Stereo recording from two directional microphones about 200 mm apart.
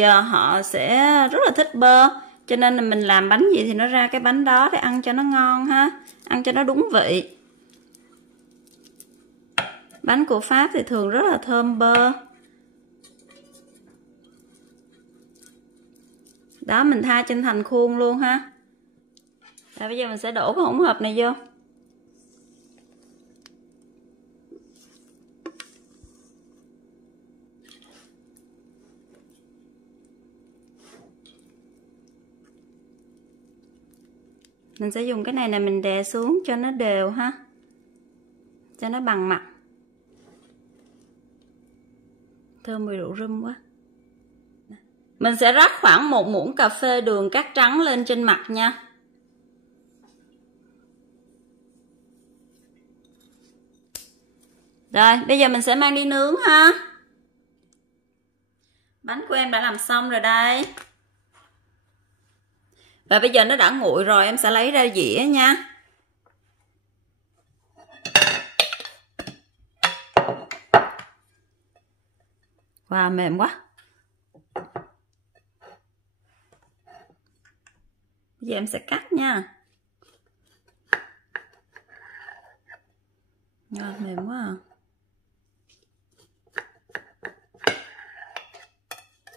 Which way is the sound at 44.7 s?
35° right (ahead or behind).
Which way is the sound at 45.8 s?
25° right (ahead or behind).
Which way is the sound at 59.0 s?
80° right.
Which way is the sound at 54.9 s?
40° right (ahead or behind).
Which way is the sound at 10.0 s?
40° right (ahead or behind).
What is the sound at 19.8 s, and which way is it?
Speech, 35° right (ahead or behind).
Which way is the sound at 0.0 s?
40° right (ahead or behind).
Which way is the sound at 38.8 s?
40° right (ahead or behind).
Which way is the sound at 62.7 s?
30° right (ahead or behind).